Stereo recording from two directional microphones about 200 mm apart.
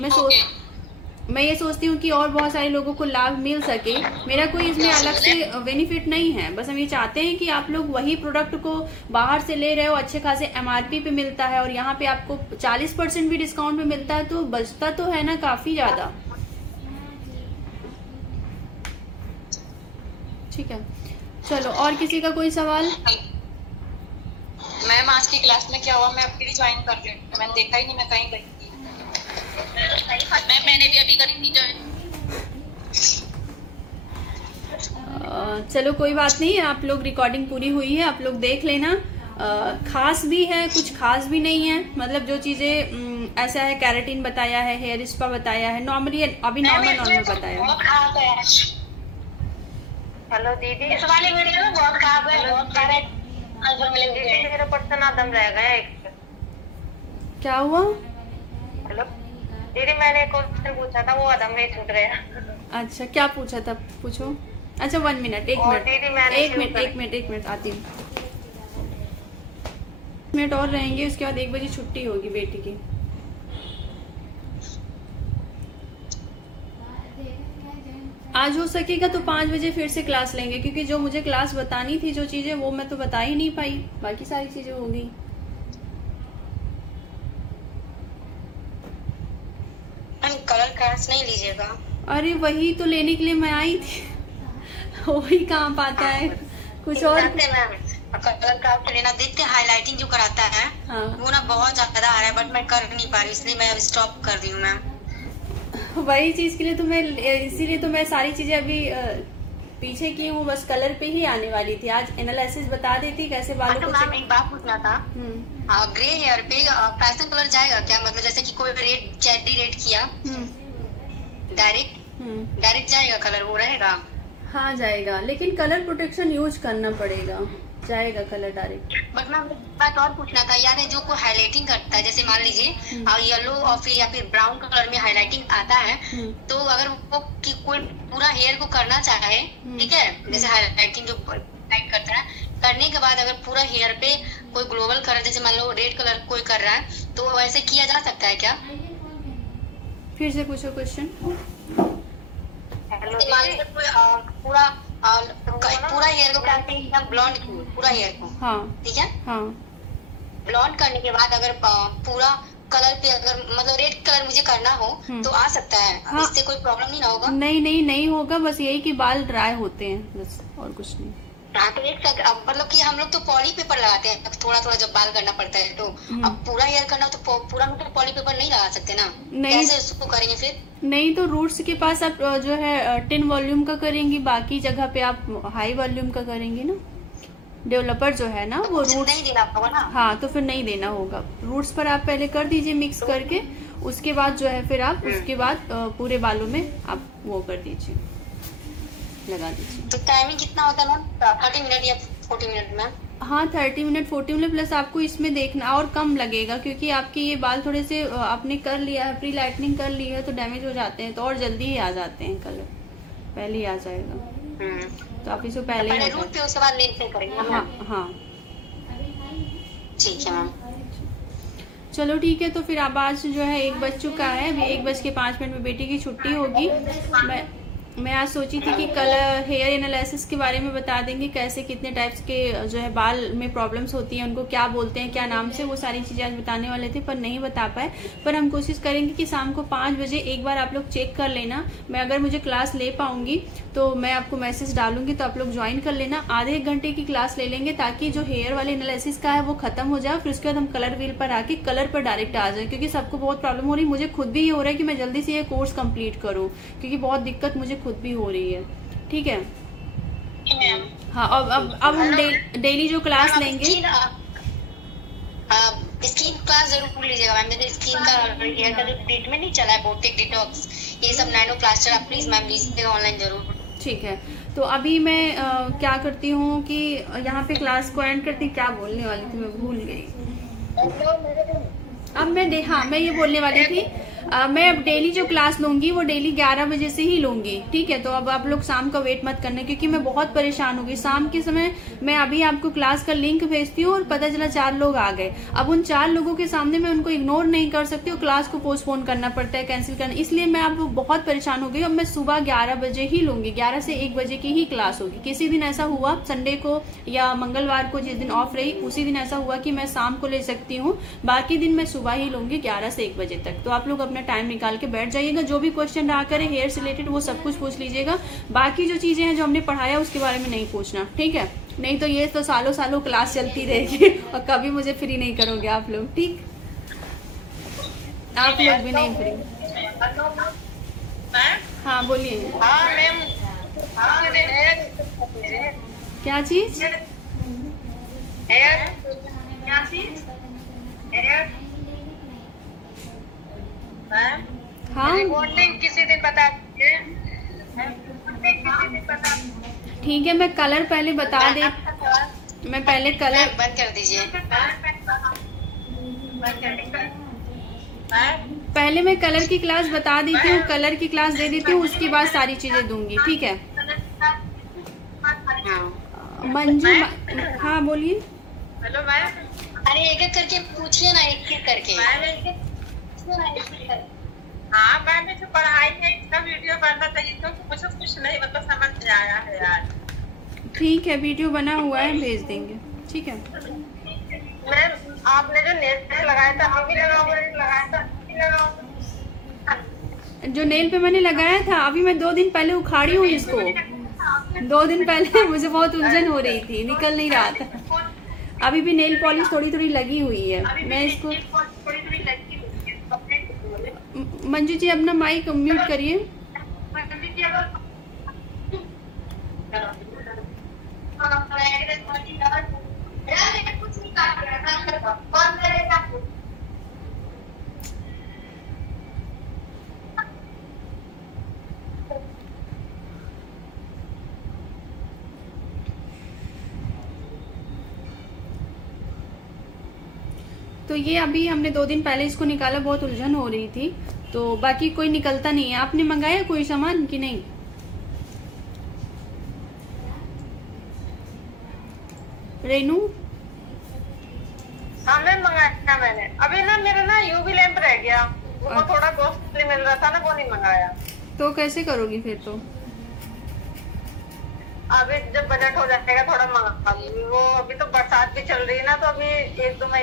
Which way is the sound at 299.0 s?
Centre (ahead or behind).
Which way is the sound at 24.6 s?
60° left (ahead or behind).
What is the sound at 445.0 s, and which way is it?
A man's voice, 60° left (ahead or behind).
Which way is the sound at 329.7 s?
60° left (ahead or behind).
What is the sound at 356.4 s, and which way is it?
Speech, 60° left (ahead or behind).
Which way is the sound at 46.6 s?
60° left (ahead or behind).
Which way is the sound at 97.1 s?
60° left (ahead or behind).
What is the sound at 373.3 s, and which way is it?
A woman's voice, 60° left (ahead or behind).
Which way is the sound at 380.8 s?
Centre (ahead or behind).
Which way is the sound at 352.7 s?
Centre (ahead or behind).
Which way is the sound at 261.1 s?
Centre (ahead or behind).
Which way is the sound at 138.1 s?
60° left (ahead or behind).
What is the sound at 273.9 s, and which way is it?
A woman's voice, centre (ahead or behind).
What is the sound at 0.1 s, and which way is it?
Speech, 60° left (ahead or behind).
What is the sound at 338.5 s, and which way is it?
A woman's voice, 60° left (ahead or behind).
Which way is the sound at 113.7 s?
60° left (ahead or behind).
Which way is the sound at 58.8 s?
65° left (ahead or behind).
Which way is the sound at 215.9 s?
60° left (ahead or behind).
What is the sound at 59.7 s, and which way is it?
A woman's voice, 60° left (ahead or behind).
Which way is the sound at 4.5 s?
60° left (ahead or behind).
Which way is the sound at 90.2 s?
60° left (ahead or behind).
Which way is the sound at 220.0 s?
60° left (ahead or behind).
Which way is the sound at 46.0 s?
Centre (ahead or behind).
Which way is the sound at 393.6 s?
55° left (ahead or behind).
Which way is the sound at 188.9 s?
60° left (ahead or behind).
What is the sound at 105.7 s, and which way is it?
A woman's voice, 10° left (ahead or behind).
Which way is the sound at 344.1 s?
60° left (ahead or behind).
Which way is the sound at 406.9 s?
60° left (ahead or behind).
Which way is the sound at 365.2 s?
60° left (ahead or behind).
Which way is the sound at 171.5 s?
60° left (ahead or behind).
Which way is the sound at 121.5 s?
60° left (ahead or behind).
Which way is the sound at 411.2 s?
60° left (ahead or behind).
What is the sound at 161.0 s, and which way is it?
A woman's voice, 60° left (ahead or behind).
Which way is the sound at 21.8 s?
Centre (ahead or behind).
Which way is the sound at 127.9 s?
15° right (ahead or behind).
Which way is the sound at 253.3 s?
5° left (ahead or behind).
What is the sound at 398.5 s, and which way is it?
A woman's voice, 10° left (ahead or behind).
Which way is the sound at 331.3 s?
60° left (ahead or behind).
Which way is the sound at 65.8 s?
60° left (ahead or behind).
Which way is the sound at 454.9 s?
60° left (ahead or behind).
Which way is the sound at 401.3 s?
60° left (ahead or behind).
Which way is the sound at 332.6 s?
60° left (ahead or behind).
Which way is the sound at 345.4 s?
60° left (ahead or behind).